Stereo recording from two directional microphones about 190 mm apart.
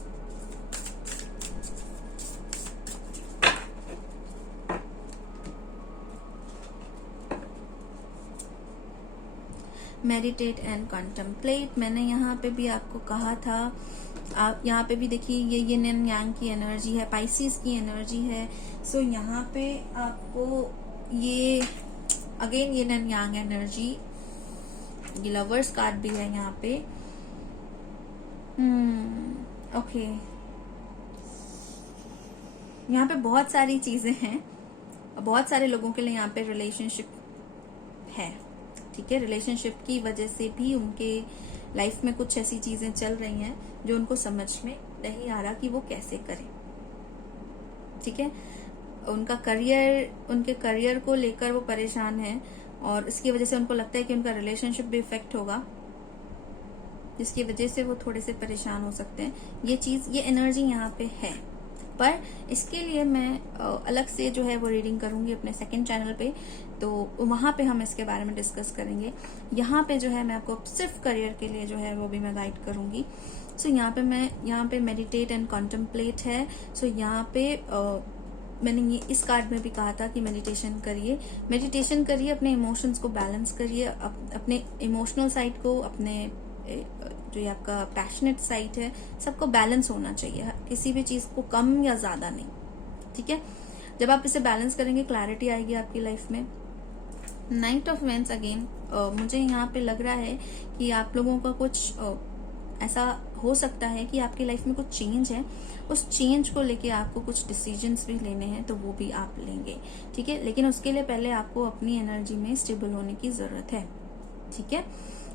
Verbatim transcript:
Meditate and contemplate, मैंने यहाँ पे भी आपको कहा था, आप यहाँ पे भी देखिए ये यिन एंड यांग की एनर्जी है, पाइसिस की एनर्जी है। सो so, यहाँ पे आपको ये again yin and yang energy, ये लवर्स कार्ड भी है यहाँ पे। हम्म ओके, यहाँ पे बहुत सारी चीजें हैं, बहुत सारे लोगों के लिए यहाँ पे रिलेशनशिप है, ठीक है। रिलेशनशिप की वजह से भी उनके लाइफ में कुछ ऐसी चीजें चल रही हैं जो उनको समझ में नहीं आ रहा कि वो कैसे करें, ठीक है। उनका करियर, उनके करियर को लेकर वो परेशान है और इसकी वजह से उनको लगता है कि उनका रिलेशनशिप भी इफेक्ट होगा, जिसकी वजह से वो थोड़े से परेशान हो सकते हैं। ये चीज, ये एनर्जी यहाँ पे है, पर इसके लिए मैं अलग से जो है वो रीडिंग करूंगी अपने सेकंड चैनल पे, तो वहां पे हम इसके बारे में डिस्कस करेंगे। यहाँ पे जो है मैं आपको सिर्फ करियर के लिए जो है वो भी मैं गाइड करूंगी। सो so, यहाँ पे मैं यहाँ पे मेडिटेट एंड कॉन्टेम्पलेट है। सो so, यहाँ पे आ, मैंने ये इस कार्ड में भी कहा था कि मेडिटेशन करिए, मेडिटेशन करिए, अपने इमोशंस को बैलेंस करिए, अप, अपने इमोशनल साइड को, अपने जो ये आपका पैशनेट साइड है, सबको बैलेंस होना चाहिए, किसी भी चीज को कम या ज्यादा नहीं, ठीक है। जब आप इसे बैलेंस करेंगे क्लैरिटी आएगी आपकी लाइफ में। नाइट ऑफ वेंस अगेन, मुझे यहाँ पे लग रहा है कि आप लोगों का कुछ uh, ऐसा हो सकता है कि आपकी लाइफ में कुछ चेंज है, उस चेंज को लेके आपको कुछ डिसीजंस भी लेने हैं, तो वो भी आप लेंगे, ठीक है। लेकिन उसके लिए पहले आपको अपनी एनर्जी में स्टेबल होने की जरूरत है, ठीक है।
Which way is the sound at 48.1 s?
45° left (ahead or behind).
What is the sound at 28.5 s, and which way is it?
A woman's voice, 45° left (ahead or behind).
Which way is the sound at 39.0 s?
45° left (ahead or behind).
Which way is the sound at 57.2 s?
45° left (ahead or behind).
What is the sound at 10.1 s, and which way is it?
Speech, 45° left (ahead or behind).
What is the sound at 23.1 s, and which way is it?
A woman's voice, 45° left (ahead or behind).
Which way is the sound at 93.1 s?
45° left (ahead or behind).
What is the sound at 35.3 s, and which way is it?
A woman's voice, 45° left (ahead or behind).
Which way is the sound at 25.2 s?
50° left (ahead or behind).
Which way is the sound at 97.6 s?
50° left (ahead or behind).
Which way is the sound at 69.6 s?
40° left (ahead or behind).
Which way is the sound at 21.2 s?
40° left (ahead or behind).